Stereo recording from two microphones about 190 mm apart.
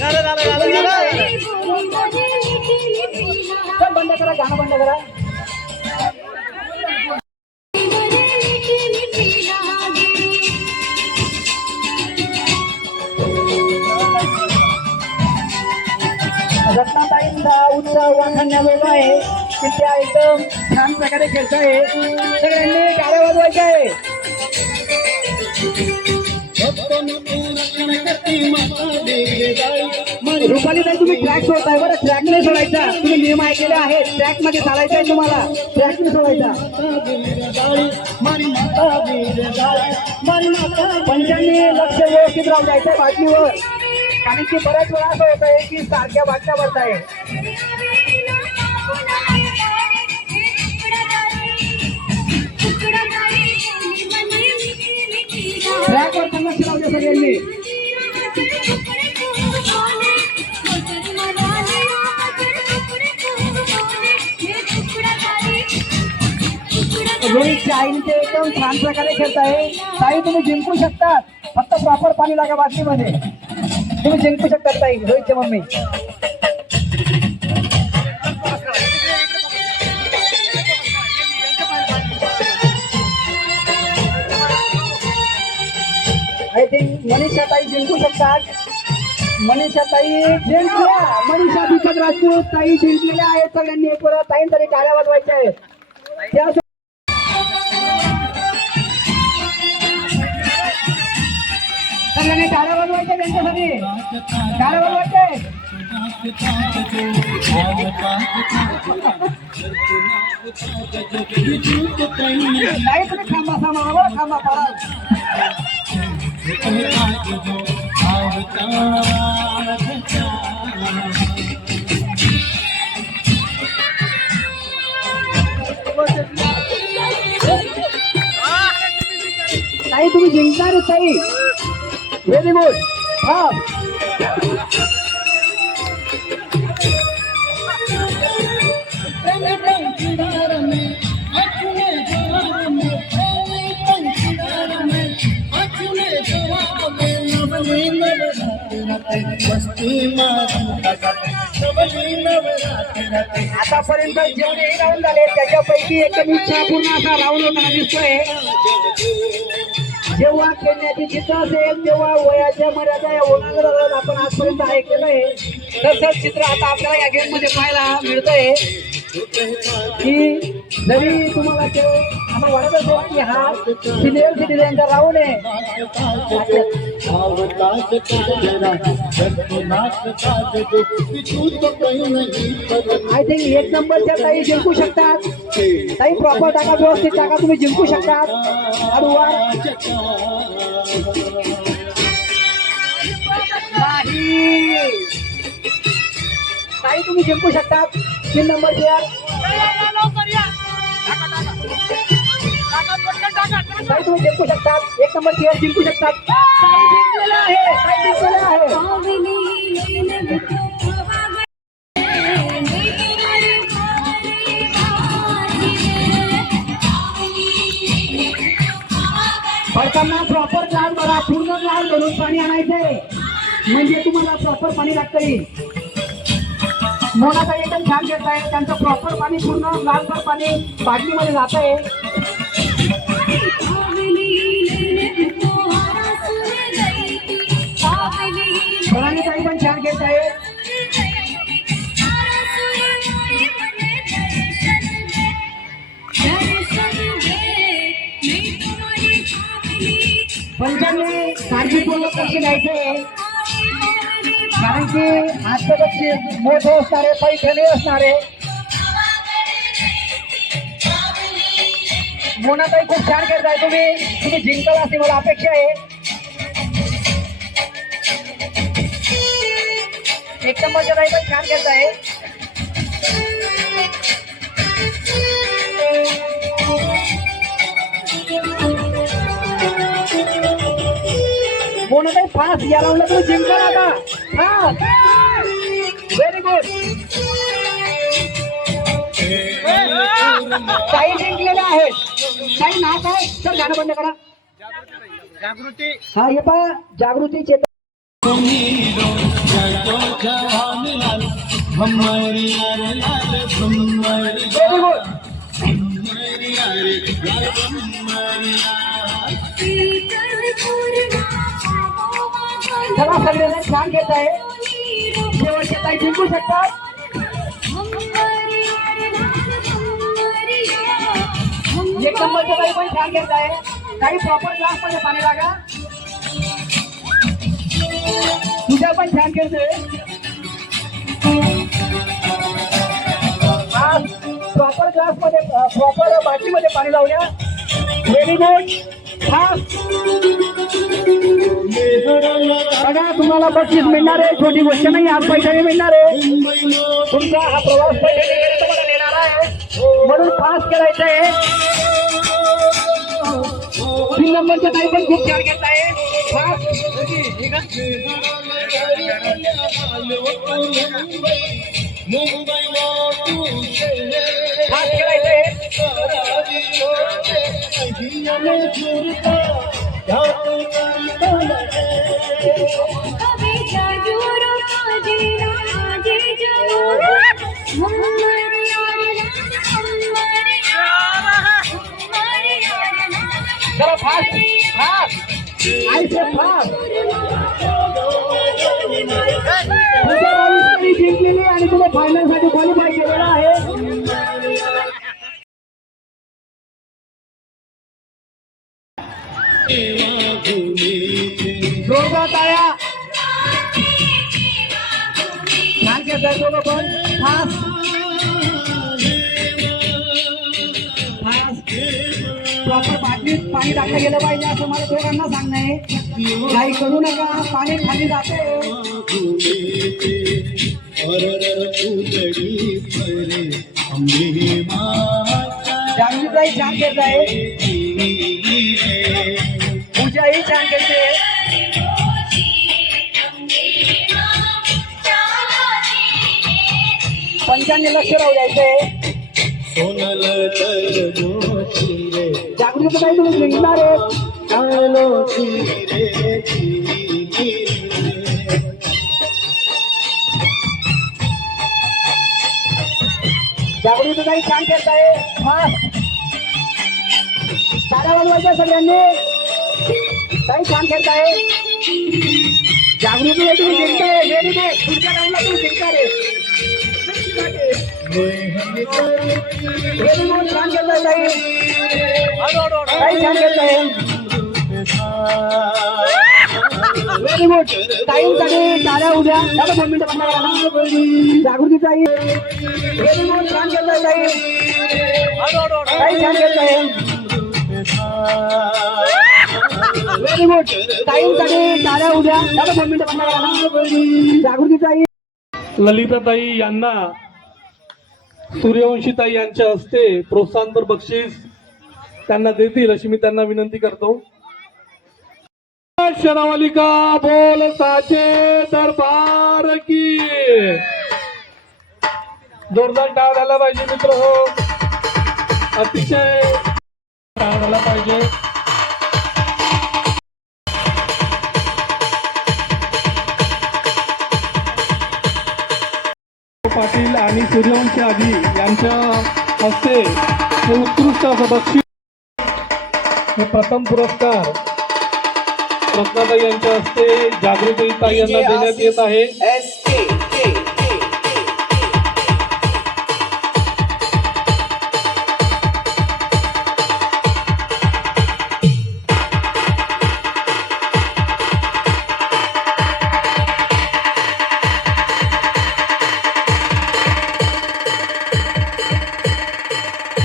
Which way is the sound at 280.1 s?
45° left (ahead or behind).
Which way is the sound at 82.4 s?
40° left (ahead or behind).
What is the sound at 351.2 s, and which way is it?
Music, 25° right (ahead or behind).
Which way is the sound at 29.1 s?
75° right (ahead or behind).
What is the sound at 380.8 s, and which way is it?
Music, 10° right (ahead or behind).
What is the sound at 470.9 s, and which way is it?
A man's voice, 20° right (ahead or behind).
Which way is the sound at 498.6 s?
20° left (ahead or behind).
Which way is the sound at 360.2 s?
65° right (ahead or behind).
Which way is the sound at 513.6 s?
20° left (ahead or behind).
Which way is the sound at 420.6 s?
70° right (ahead or behind).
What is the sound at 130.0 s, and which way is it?
Music, 25° left (ahead or behind).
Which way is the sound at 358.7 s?
70° right (ahead or behind).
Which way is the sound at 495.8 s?
25° left (ahead or behind).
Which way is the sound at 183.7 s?
50° left (ahead or behind).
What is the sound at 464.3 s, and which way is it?
Speech, 60° right (ahead or behind).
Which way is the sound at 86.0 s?
45° left (ahead or behind).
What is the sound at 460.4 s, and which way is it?
Music, 30° left (ahead or behind).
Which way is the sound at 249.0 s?
50° right (ahead or behind).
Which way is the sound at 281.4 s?
45° left (ahead or behind).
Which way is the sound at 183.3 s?
25° left (ahead or behind).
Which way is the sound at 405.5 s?
50° right (ahead or behind).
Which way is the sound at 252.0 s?
50° right (ahead or behind).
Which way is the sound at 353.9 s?
10° right (ahead or behind).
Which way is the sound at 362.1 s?
70° right (ahead or behind).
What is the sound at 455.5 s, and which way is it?
Speech, 40° left (ahead or behind).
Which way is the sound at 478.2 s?
20° right (ahead or behind).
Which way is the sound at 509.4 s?
25° left (ahead or behind).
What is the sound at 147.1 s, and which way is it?
Music, 50° right (ahead or behind).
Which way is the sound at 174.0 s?
25° left (ahead or behind).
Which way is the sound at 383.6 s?
75° right (ahead or behind).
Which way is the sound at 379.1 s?
35° right (ahead or behind).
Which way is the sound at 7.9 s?
25° left (ahead or behind).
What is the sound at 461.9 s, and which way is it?
Music, 65° right (ahead or behind).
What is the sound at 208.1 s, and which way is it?
Speech, 50° left (ahead or behind).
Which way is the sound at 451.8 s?
40° left (ahead or behind).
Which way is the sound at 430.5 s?
70° right (ahead or behind).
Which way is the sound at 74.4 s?
15° left (ahead or behind).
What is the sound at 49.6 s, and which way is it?
Music, 40° right (ahead or behind).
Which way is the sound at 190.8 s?
45° left (ahead or behind).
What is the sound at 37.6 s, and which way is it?
Speech, 35° left (ahead or behind).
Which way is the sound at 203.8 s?
45° left (ahead or behind).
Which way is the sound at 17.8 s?
25° left (ahead or behind).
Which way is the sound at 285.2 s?
30° left (ahead or behind).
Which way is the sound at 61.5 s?
10° right (ahead or behind).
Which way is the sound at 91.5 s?
50° left (ahead or behind).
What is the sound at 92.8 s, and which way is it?
Speech, 20° left (ahead or behind).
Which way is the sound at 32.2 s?
30° right (ahead or behind).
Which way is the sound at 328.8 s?
55° right (ahead or behind).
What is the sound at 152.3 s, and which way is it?
Music, 45° right (ahead or behind).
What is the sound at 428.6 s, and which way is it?
Music, 70° right (ahead or behind).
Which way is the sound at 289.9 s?
5° left (ahead or behind).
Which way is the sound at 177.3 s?
45° left (ahead or behind).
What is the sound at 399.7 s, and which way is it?
Music, 60° right (ahead or behind).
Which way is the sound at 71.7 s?
5° left (ahead or behind).